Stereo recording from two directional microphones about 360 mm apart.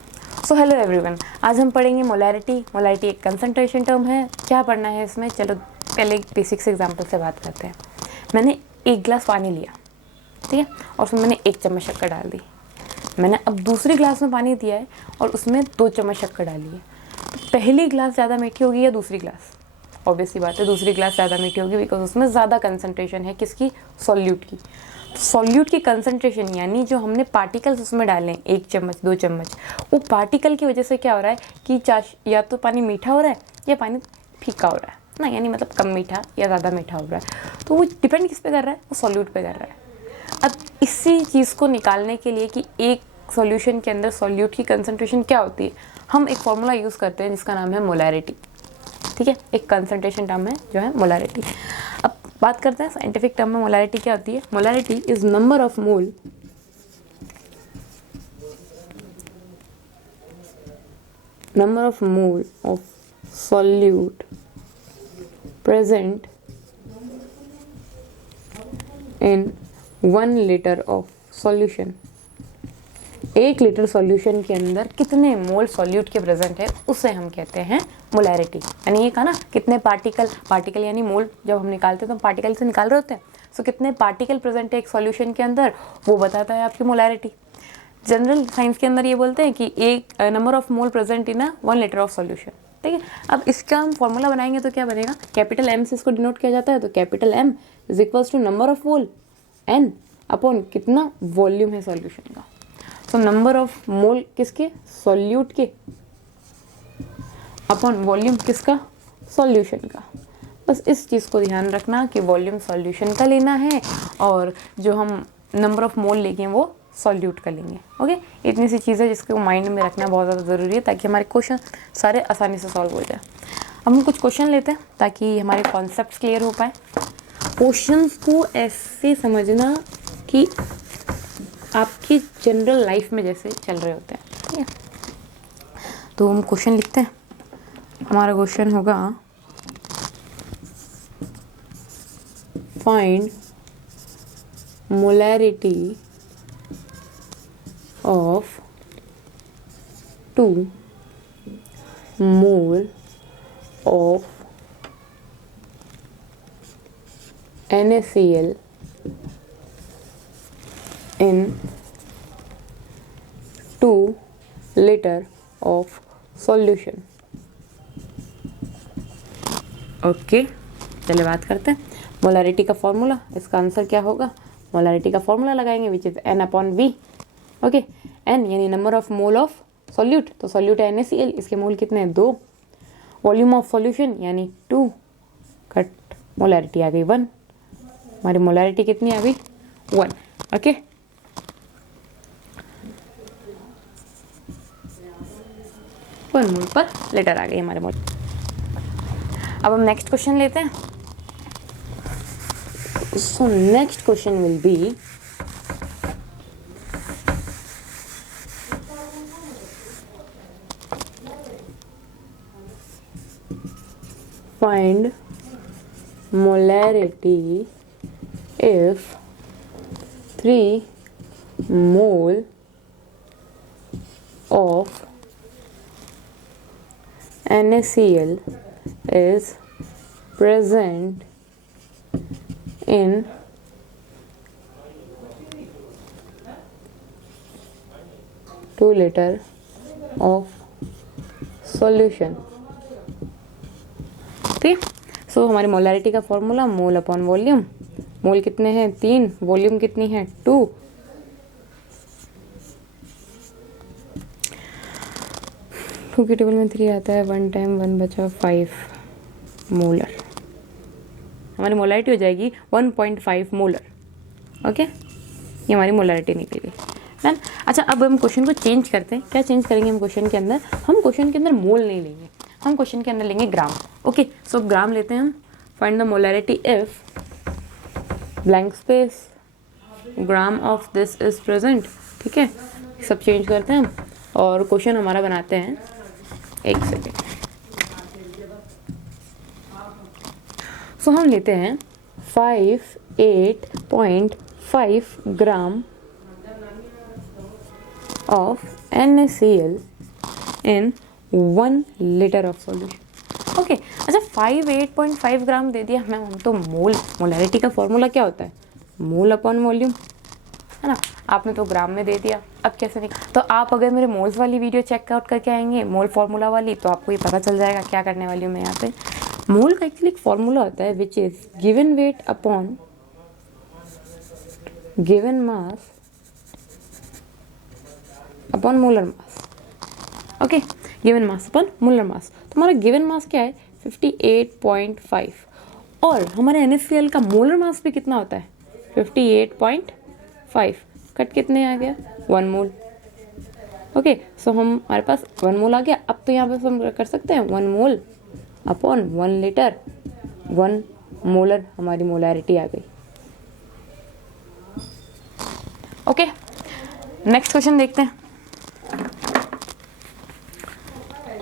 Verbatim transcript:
So hello everyone, आज हम पढ़ेंगे मोलैरिटी। मोलैरिटी एक कंसंट्रेशन टर्म है। क्या पढ़ना है इसमें, चलो पहले एक बेसिक से एग्जांपल से बात करते हैं। मैंने एक गिलास पानी लिया, ठीक है, और उसमें मैंने एक चम्मच शक्कर डाल दी। मैंने अब दूसरी गिलास में पानी दिया है और उसमें दो चम्मच शक्कर डाली है। तो पहली गिलास ज़्यादा मीठी होगी या दूसरी गिलास? ऑब्वियसली बात है, दूसरी गिलास ज़्यादा मीठी होगी, बिकॉज उसमें ज़्यादा कंसंट्रेशन है किसकी, सॉल्यूट की। सॉल्यूट की कंसंट्रेशन यानी जो हमने पार्टिकल्स उसमें डाले हैं, एक चम्मच दो चम्मच, वो पार्टिकल की वजह से क्या हो रहा है कि चाश या तो पानी मीठा हो रहा है या पानी फीका हो रहा है ना, यानी मतलब कम मीठा या ज़्यादा मीठा हो रहा है। तो वो डिपेंड किस पे कर रहा है, वो सॉल्यूट पे कर रहा है। अब इसी चीज़ को निकालने के लिए कि एक सॉल्यूशन के अंदर सॉल्यूट की कंसंट्रेशन क्या होती है, हम एक फॉर्मूला यूज़ करते हैं जिसका नाम है मोलैरिटी। ठीक है, एक कंसंट्रेशन टर्म है जो है मोलैरिटी। अब बात करते हैं साइंटिफिक टर्म में मोलैरिटी क्या होती है। Molarity is number of mole number of mole of solute present in one litre of solution. एक लीटर सॉल्यूशन के अंदर कितने मोल सॉल्यूट के प्रेजेंट है उसे हम कहते हैं मोलैरिटी। यानी ये कहा ना, कितने पार्टिकल, पार्टिकल यानी मोल जब हम निकालते हैं तो हम पार्टिकल से निकाल रहे होते हैं। सो कितने पार्टिकल प्रेजेंट है एक सॉल्यूशन के अंदर, वो बताता है आपकी मोलैरिटी। जनरल साइंस के अंदर ये बोलते हैं कि एक number of mole present in a one litre of solution. ठीक है, अब इसका हम फॉर्मूला बनाएंगे तो क्या बनेगा, कैपिटल एम से इसको डिनोट किया जाता है। तो capital M is equals to number of mole N upon कितना वॉल्यूम है सॉल्यूशन का। तो नंबर ऑफ मोल किसके, सॉल्यूट के, अपॉन वॉल्यूम किसका, सॉल्यूशन का। बस इस चीज़ को ध्यान रखना कि वॉल्यूम सॉल्यूशन का लेना है और जो हम नंबर ऑफ मोल लेंगे वो सॉल्यूट का लेंगे। ओके, इतनी सी चीज़ है जिसको माइंड में रखना बहुत ज़्यादा ज़रूरी है ताकि हमारे क्वेश्चन सारे आसानी से सॉल्व हो जाए। अब हम कुछ क्वेश्चन लेते हैं ताकि हमारे कॉन्सेप्ट्स क्लियर हो पाए। क्वेश्चंस को ऐसे समझना कि आपकी जनरल लाइफ में जैसे चल रहे होते हैं। ठीक है, तो हम क्वेश्चन लिखते हैं। हमारा क्वेश्चन होगा find molarity of to mole of N A C L in two liter of solution। Okay, चलिए बात करते हैं मोलैरिटी का फॉर्मूला। इसका आंसर क्या होगा, मोलैरिटी का फॉर्मूला लगाएंगे which is an upon we. Okay, N यानी number of mole of solute, तो सॉल्यूट है एन ए सी एल, इसके मोल कितने हैं, दो। वॉल्यूम ऑफ सॉल्यूशन यानी टू, कट मोलैरिटी आ गई वन। हमारी मोलैरिटी कितनी आ गई, वन। ओके, फुल मून पर लेटर आ गई हमारे मून। अब हम नेक्स्ट क्वेश्चन लेते हैं। So next question will be find molarity if three mole of NaCl is present in two liter of solution। ठीक, सो so, हमारी मोलैरिटी का फॉर्मूला मोल अपॉन वॉल्यूम। मोल कितने हैं? तीन। वॉल्यूम कितनी है? टू। टू की टेबल में थ्री आता है, वन टाइम वन बचा फाइव मोलर। हमारी मोलैरिटी हो जाएगी one point five molar. Okay, ये हमारी मोलैरिटी निकल गई। डन। अच्छा, अब हम क्वेश्चन को चेंज करते हैं। क्या चेंज करेंगे हम क्वेश्चन के अंदर? हम क्वेश्चन के अंदर मोल नहीं लेंगे, हम क्वेश्चन के अंदर लेंगे ग्राम। ओके, सो ग्राम लेते हैं हम। Find the molarity if blank space gram of this is present. ठीक है, सब चेंज करते हैं हम और क्वेश्चन हमारा बनाते हैं। एक सेकेंड। सो हम लेते हैं five eight point five gram of NaCl in one litre of solution. Okay, अच्छा five eight point five gram दे दिया मैम, हम तो मोल मोलैरिटी का फॉर्मूला क्या होता है? मोल अपॉन वॉल्यूम, है ना। आपने तो ग्राम में दे दिया, अब कैसे निकल? तो आप अगर मेरे मोल्स वाली वीडियो चेकआउट करके आएंगे, मोल फार्मूला वाली, तो आपको ये पता चल जाएगा क्या करने वाली हूँ मैं यहाँ पे। मोल का एक्चुअली एक फॉर्मूला होता है which is given weight upon given mass upon molar mass. Okay, given mass upon molar mass. तो हमारा गिवन मास क्या है? फिफ्टी एट पॉइंट फाइव और हमारे NaCl का मोलर मास भी कितना होता है? Fifty eight point five. Cut कितने आ गया? One mole. ओके, सो हम हमारे पास वन मोल आ गया। अब तो यहाँ पे हम कर सकते हैं one mole upon one litre, one molar हमारी मोलैरिटी आ गई। ओके, नेक्स्ट क्वेश्चन देखते हैं।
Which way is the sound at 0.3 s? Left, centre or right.
Centre.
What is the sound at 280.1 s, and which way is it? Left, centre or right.
Speech, centre.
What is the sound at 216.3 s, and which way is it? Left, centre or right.
A woman's voice, centre.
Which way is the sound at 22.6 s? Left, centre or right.
Centre.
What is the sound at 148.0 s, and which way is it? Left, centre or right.
Writing, centre.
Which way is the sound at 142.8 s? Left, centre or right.
Centre.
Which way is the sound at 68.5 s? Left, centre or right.
Centre.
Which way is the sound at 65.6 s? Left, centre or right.
Centre.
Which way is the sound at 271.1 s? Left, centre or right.
Centre.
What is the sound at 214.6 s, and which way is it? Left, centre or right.
A woman's voice, centre.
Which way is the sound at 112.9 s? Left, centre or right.
Centre.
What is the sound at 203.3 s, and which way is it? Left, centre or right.
Speech, centre.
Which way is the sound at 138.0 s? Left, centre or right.
Centre.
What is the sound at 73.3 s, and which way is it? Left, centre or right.
Speech, centre.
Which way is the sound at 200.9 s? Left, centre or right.
Centre.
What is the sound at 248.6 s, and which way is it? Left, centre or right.
A woman's voice, centre.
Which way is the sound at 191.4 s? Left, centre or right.
Centre.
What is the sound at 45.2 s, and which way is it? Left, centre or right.
Speech, centre.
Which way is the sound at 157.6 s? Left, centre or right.
Centre.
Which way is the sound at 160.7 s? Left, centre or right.
Centre.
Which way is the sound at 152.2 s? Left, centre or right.
Centre.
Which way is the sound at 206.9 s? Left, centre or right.
Centre.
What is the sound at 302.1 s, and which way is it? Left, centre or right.
Speech, centre.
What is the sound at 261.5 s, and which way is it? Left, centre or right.
A woman's voice, centre.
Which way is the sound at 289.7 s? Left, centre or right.
Centre.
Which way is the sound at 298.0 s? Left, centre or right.
Centre.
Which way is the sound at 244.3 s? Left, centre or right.
Centre.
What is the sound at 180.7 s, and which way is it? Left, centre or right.
A woman's voice, centre.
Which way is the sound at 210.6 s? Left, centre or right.
Centre.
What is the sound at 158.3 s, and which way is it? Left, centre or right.
Speech, centre.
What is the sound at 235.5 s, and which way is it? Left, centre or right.
Bird, centre.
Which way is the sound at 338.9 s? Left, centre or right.
Centre.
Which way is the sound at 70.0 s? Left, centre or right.
Centre.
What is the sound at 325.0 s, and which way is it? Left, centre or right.
Speech, centre.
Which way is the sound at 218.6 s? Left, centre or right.
Centre.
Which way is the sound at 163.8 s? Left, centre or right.
Centre.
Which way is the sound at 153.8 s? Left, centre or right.
Centre.